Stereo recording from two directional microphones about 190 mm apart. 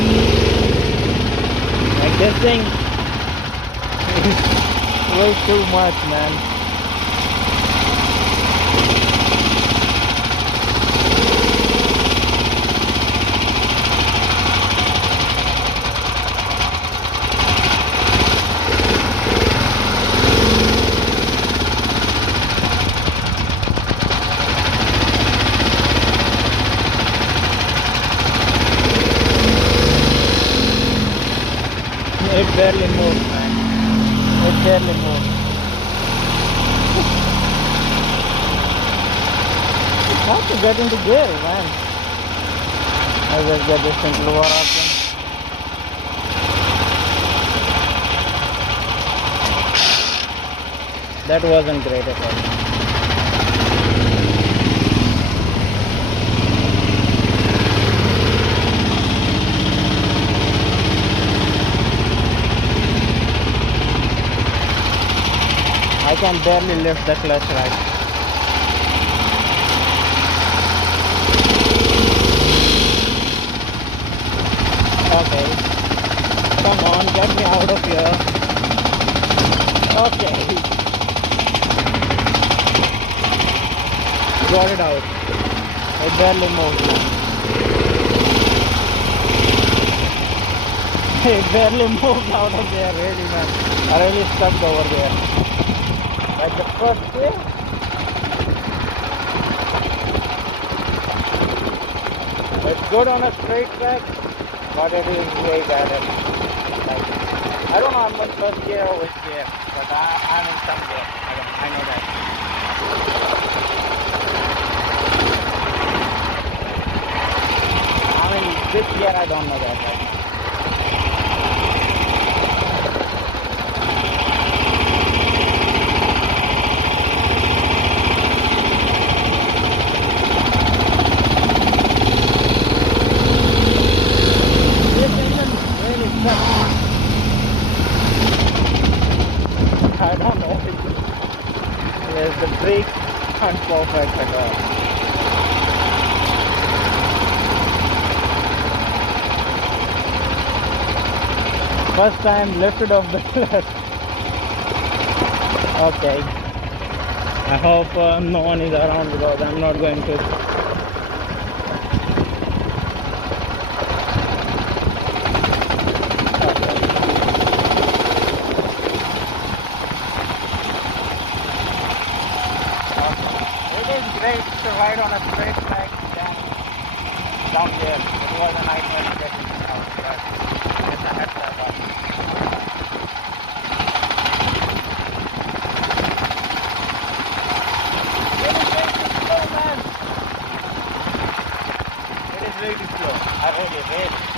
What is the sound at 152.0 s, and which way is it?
Speech, 40° left (ahead or behind).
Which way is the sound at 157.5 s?
40° left (ahead or behind).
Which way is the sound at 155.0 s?
25° right (ahead or behind).